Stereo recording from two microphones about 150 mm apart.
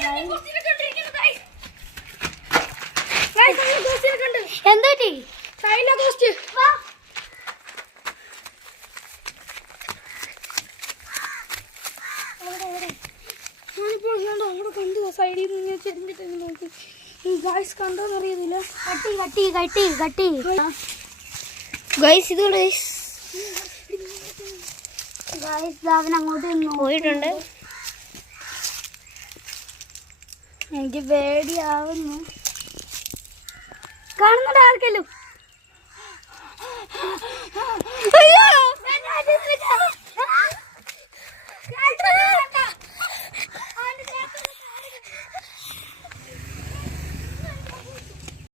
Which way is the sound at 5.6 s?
55° left (ahead or behind).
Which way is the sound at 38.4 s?
45° left (ahead or behind).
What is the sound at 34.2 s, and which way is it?
Speech, 45° right (ahead or behind).